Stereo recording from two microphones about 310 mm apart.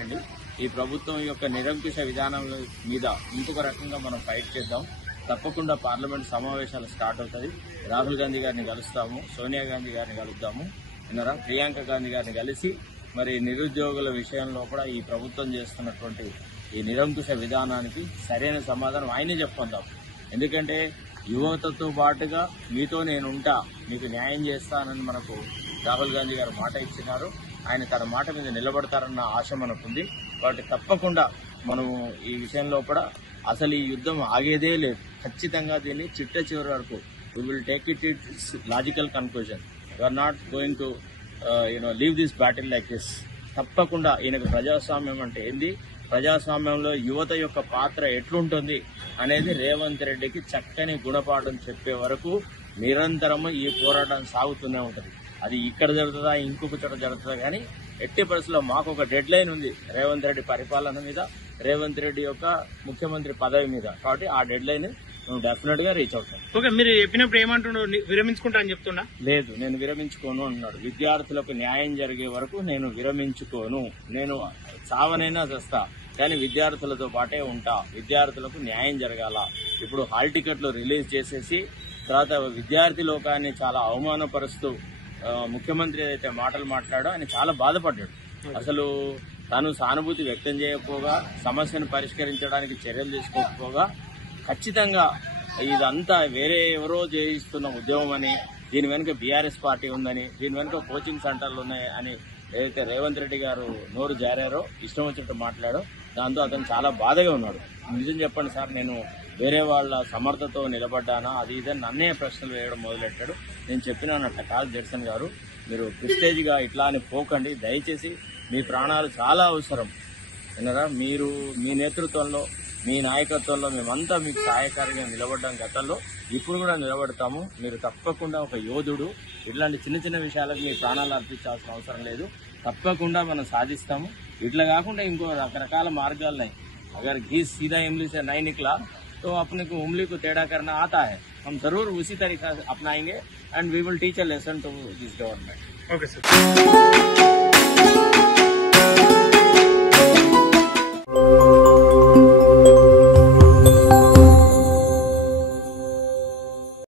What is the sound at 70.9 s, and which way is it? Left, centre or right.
A man's voice, centre.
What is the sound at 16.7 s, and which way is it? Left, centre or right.
Speech, centre.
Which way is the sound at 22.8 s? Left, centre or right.
Centre.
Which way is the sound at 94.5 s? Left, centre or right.
Centre.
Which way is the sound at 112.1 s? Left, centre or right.
Centre.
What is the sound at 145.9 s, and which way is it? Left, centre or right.
Speech, centre.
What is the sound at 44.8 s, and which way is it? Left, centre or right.
A man's voice, centre.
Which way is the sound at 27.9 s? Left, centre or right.
Centre.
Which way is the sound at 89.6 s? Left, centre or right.
Centre.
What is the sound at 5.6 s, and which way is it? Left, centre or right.
Speech, centre.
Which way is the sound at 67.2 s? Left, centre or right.
Centre.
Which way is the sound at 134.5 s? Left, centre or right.
Centre.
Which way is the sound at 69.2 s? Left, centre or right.
Centre.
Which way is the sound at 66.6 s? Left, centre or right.
Centre.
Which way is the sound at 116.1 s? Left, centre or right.
Centre.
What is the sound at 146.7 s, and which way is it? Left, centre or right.
Music, centre.